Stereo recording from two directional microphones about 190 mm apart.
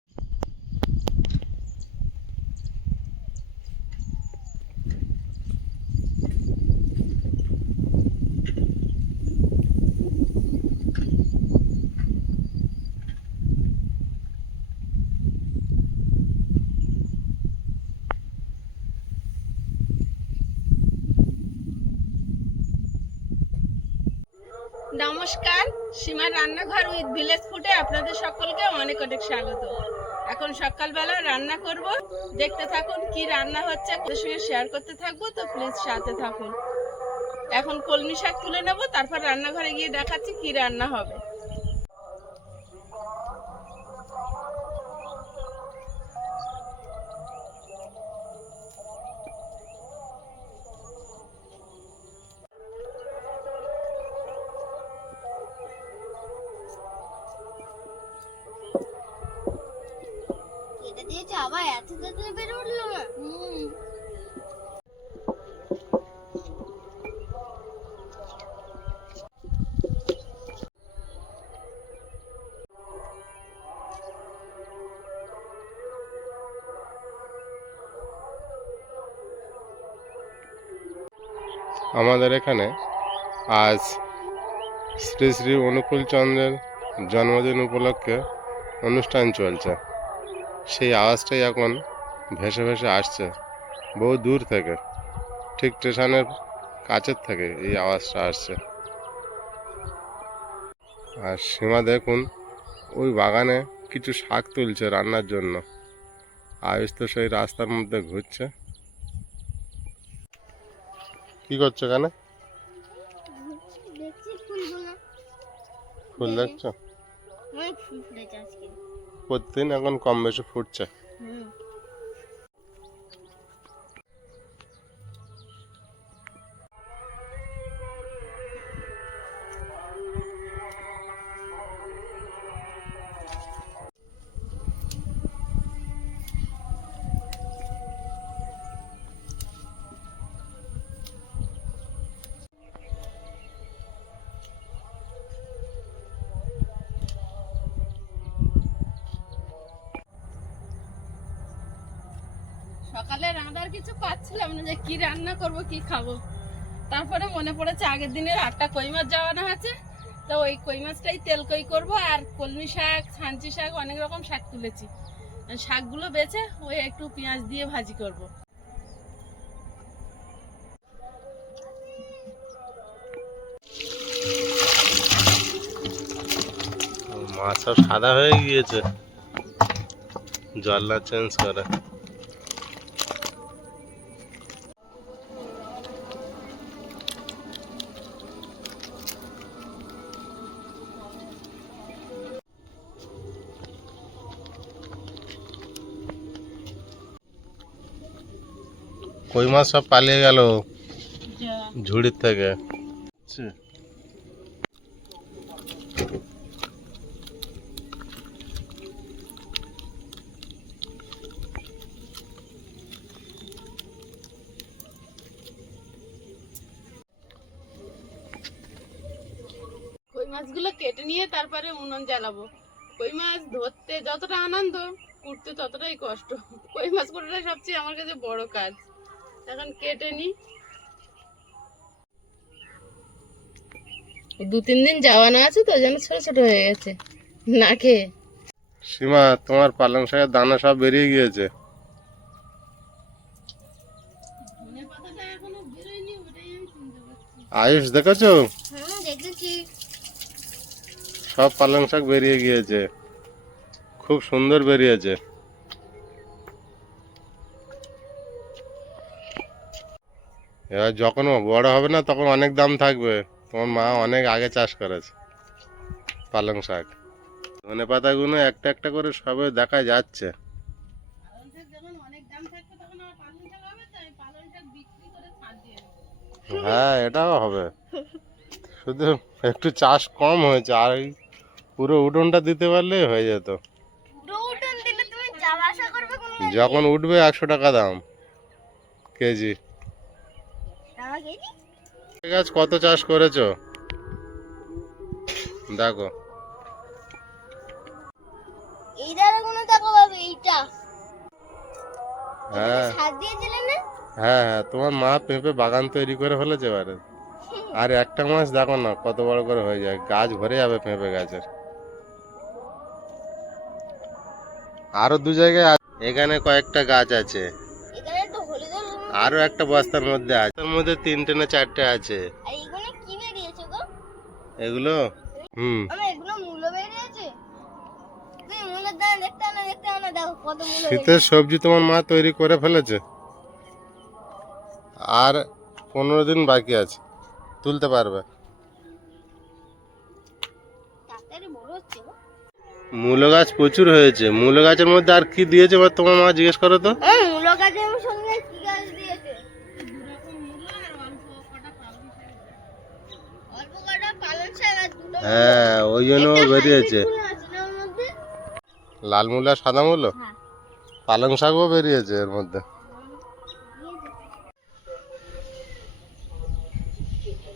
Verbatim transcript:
নমস্কার, সীমার রান্নাঘর উইথ ভিলেজ ফুডে আপনাদের সকলকে অনেক অনেক স্বাগত। এখন সকালবেলা রান্না করব, দেখতে থাকুন কি রান্না হচ্ছে, আপনাদের সঙ্গে শেয়ার করতে থাকবো, তো প্লিজ সাথে থাকুন। এখন কলমি শাক তুলে নেব, তারপর রান্নাঘরে গিয়ে দেখাচ্ছি কি রান্না হবে। আবার এত তাড়াতাড়ি বের উঠলো না। হুম আমাদের এখানে আজ শ্রী শ্রী অনুকূল চন্দ্রের জন্মদিন উপলক্ষে অনুষ্ঠান চলছে। সেই আওয়াজটাই এখন ভেসে ভেসে আসছে বহু দূর থেকে, ঠিক স্টেশনের কাছের থেকে এই আওয়াজটা আসছে। আর সীমা দেখুন ওই বাগানে কিছু শাক তুলছে রান্নার জন্য। আয়ুষ তো সেই রাস্তার মধ্যে ঘুরছে। কি করছো কেন? ফুল দেখছো? প্রতিদিন এখন কম বেশি ফুটছে। সকালে রান্নার কিছু পাচ্ছিলাম না যে কি রান্না করব কি খাবো, তারপরে মনে পড়েছে আগের দিনের আটটা কই মাছ যাওয়ানো আছে, তো ওই কই মাছটাই তেল কই করবো। আর কলমি শাক, ছাঞ্চি শাক, অনেক রকম শাক তুলেছি, শাকগুলো বেছে ওই একটু পেঁয়াজ দিয়ে ভাজি করব। মাছ সব সাদা হয়ে গিয়েছে, জলটা চেঞ্জ করে। কই মাছ সব পালিয়ে গেল ঝুড়ির থেকে। কই মাছগুলো কেটে নিয়ে তারপরে উনুন জ্বালাবো। কই মাছ ধরতে যতটা আনন্দ, কুটতে ততটাই কষ্ট। কই মাছ কুটাটাই সবচেয়ে আমার কাছে বড় কাজ। এখন কেটে নি, দু তিন দিন যাওয়ানো আছে তো যেন ছোট ছোট হয়ে গেছে না খেয়ে। সীমা, তোমার পালং শাকের দানা সব বেরিয়ে গিয়েছে। আয়ুষ দেখেছো? হ্যাঁ দেখেছি, সব পালং শাক বেরিয়ে গিয়েছে, খুব সুন্দর বেরিয়েছে। এবার যখন বড় হবে না তখন অনেক দাম থাকবে। তোমার মা অনেক আগে চাষ করেছে পালং শাক। ধনে পাতাগুলো একটা একটা করে সবে দেখা যাচ্ছে। হ্যাঁ এটাও হবে, শুধু একটু চাষ কম হয়েছে, আর পুরো উঠোনটা দিতে পারলেই হয়ে যেত। যখন উঠবে একশো টাকা দাম কেজি। গাছ কত চাষ করেছো দেখো। এই দানাগুলো দেখো বাবা, এইটা হ্যাঁ সার দিয়েছিলে না? হ্যাঁ হ্যাঁ, তোমার মা পেঁপে বাগান তৈরি করে ফেলেছে এবারে। আর একটা মাছ দেখো না কত বড় করে হয়ে যায়, গাছ ভরে যাবে পেঁপে গাছের। আরো দু জায়গায় এখানে কয়েকটা গাছ আছে, আরো একটা বস্তার মধ্যে আছে, তার মধ্যে তিনটে না চারটে আছে। এগুলো হুম শীতের সবজি তোমার মা তৈরি করে ফেলেছে, আর পনেরো দিন বাকি আছে, তুলতে পারবে। মূলো গাছ প্রচুর হয়েছে। মূলো গাছের মধ্যে আর কি দিয়েছে তোমার মা জিজ্ঞেস করো তো। মূলো গাছের সঙ্গে কি গাছ দিয়েছে? হ্যাঁ ওই জন্য বেরিয়েছে। লাল মূলা, সাদা মূলো, পালং শাকও বেরিয়েছে এর মধ্যে।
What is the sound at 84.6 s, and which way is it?
Music, 35° right (ahead or behind).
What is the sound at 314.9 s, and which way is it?
A man's voice, 20° left (ahead or behind).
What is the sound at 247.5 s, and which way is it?
Speech, 20° right (ahead or behind).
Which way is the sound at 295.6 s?
Centre (ahead or behind).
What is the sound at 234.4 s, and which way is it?
A woman's voice, 40° left (ahead or behind).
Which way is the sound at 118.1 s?
90° left.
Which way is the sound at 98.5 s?
35° right (ahead or behind).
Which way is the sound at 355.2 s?
15° left (ahead or behind).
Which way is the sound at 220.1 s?
35° left (ahead or behind).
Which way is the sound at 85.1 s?
5° left (ahead or behind).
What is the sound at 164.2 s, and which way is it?
Speech, 35° left (ahead or behind).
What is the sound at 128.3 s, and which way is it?
Music, 50° left (ahead or behind).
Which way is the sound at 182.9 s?
35° left (ahead or behind).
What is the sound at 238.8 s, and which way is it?
Speech, 5° right (ahead or behind).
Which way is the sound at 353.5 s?
90° left.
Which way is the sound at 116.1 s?
Centre (ahead or behind).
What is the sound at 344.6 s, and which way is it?
Speech, 5° left (ahead or behind).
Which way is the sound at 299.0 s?
10° left (ahead or behind).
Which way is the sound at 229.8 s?
35° left (ahead or behind).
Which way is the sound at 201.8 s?
5° left (ahead or behind).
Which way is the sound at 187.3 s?
25° left (ahead or behind).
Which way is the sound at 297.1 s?
70° left (ahead or behind).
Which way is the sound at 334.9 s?
5° left (ahead or behind).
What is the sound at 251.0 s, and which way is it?
Speech, 15° right (ahead or behind).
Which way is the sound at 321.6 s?
5° right (ahead or behind).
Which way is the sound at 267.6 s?
10° right (ahead or behind).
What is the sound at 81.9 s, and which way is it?
Speech, 5° left (ahead or behind).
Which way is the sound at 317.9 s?
25° right (ahead or behind).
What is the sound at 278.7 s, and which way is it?
Speech, 5° right (ahead or behind).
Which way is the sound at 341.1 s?
10° right (ahead or behind).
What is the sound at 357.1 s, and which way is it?
Whimper, 70° left (ahead or behind).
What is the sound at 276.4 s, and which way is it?
Speech, 15° right (ahead or behind).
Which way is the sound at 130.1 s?
50° left (ahead or behind).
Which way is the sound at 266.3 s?
5° right (ahead or behind).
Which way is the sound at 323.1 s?
25° right (ahead or behind).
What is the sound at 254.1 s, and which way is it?
Speech, 10° right (ahead or behind).